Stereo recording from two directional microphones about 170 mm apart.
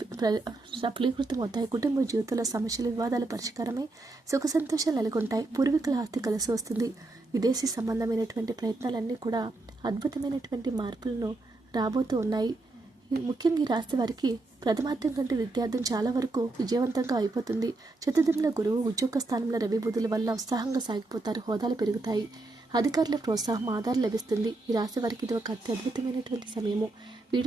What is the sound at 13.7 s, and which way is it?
A woman's voice, 25° right (ahead or behind).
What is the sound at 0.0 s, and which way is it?
Speech, 20° right (ahead or behind).